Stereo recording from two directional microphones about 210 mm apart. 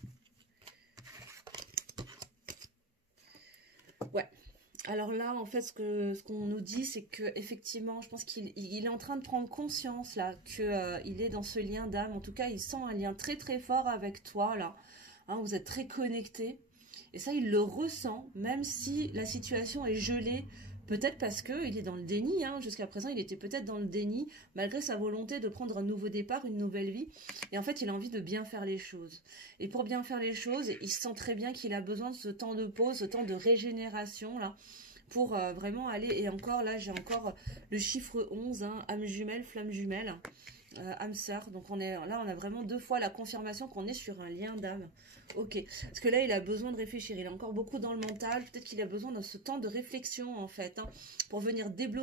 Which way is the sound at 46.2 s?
40° right (ahead or behind).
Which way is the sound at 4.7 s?
40° right (ahead or behind).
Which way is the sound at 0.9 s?
15° right (ahead or behind).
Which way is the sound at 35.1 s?
40° right (ahead or behind).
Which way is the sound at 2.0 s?
20° right (ahead or behind).